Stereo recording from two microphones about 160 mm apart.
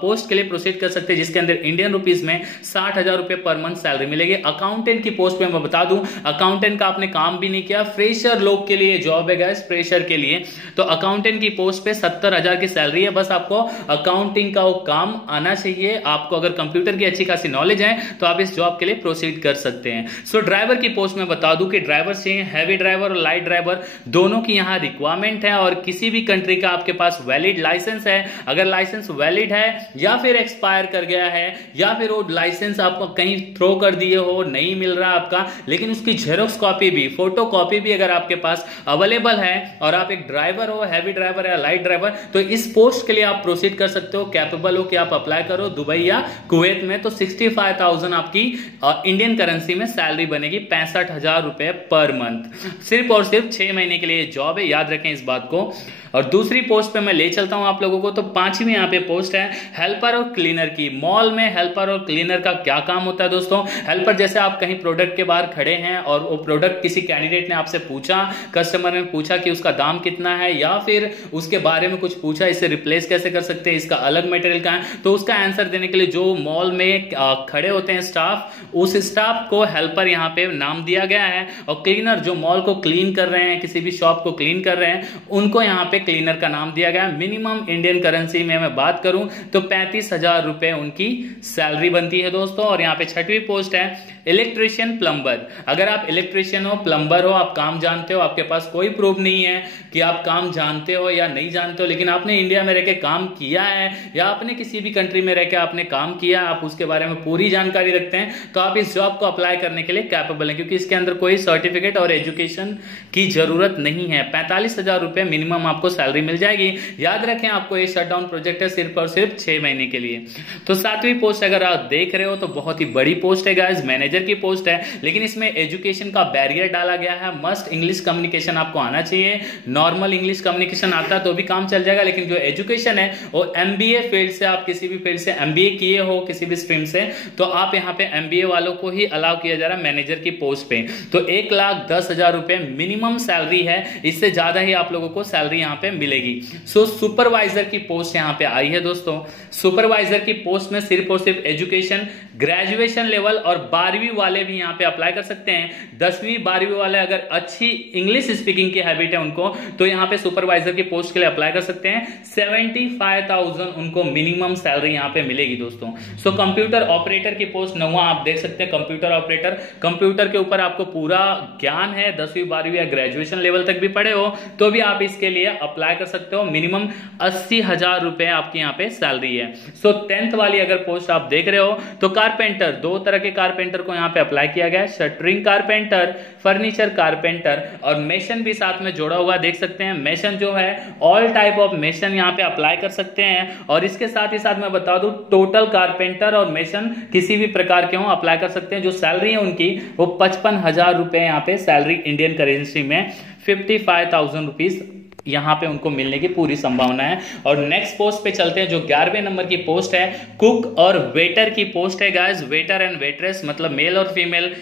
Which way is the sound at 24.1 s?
10° left (ahead or behind).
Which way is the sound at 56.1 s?
15° left (ahead or behind).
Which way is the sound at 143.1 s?
15° left (ahead or behind).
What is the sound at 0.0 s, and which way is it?
A man's voice, 10° left (ahead or behind).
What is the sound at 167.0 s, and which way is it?
A man's voice, 10° left (ahead or behind).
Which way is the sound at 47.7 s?
15° left (ahead or behind).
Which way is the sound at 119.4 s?
10° left (ahead or behind).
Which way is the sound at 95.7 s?
15° left (ahead or behind).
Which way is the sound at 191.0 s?
10° left (ahead or behind).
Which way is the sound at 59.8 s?
5° left (ahead or behind).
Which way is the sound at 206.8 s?
Centre (ahead or behind).